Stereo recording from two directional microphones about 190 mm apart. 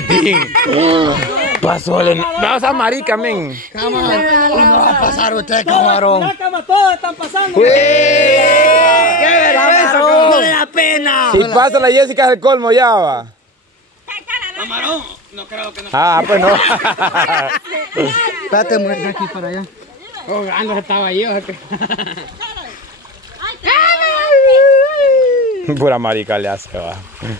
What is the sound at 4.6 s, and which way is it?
Speech, 45° left (ahead or behind).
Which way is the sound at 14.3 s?
10° right (ahead or behind).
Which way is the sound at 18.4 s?
45° left (ahead or behind).